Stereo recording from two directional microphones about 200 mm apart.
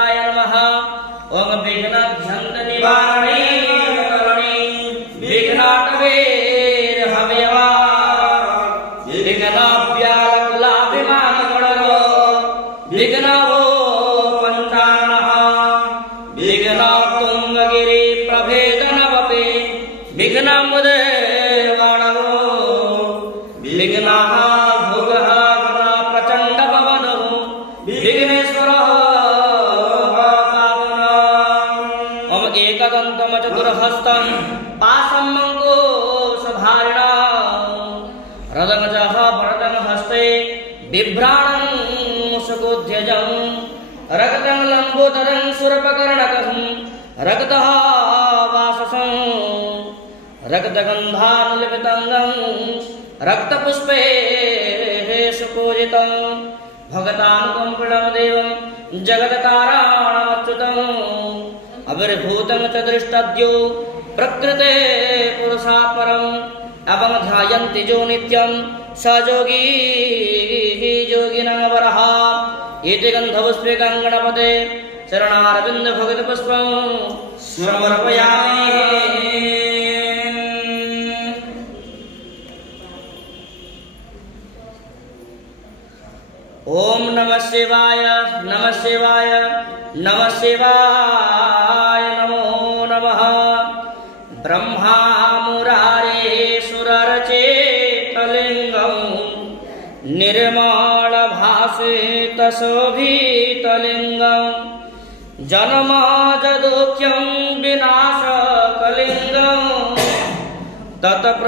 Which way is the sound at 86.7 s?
55° right (ahead or behind).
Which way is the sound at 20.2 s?
55° right (ahead or behind).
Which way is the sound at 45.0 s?
50° right (ahead or behind).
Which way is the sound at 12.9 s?
55° right (ahead or behind).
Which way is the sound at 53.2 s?
55° right (ahead or behind).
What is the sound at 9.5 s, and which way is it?
Chant, 50° right (ahead or behind).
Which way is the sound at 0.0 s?
60° right (ahead or behind).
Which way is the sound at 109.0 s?
60° right (ahead or behind).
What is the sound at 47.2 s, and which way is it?
Mantra, 50° right (ahead or behind).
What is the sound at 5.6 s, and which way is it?
Chant, 55° right (ahead or behind).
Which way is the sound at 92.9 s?
55° right (ahead or behind).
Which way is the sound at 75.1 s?
55° right (ahead or behind).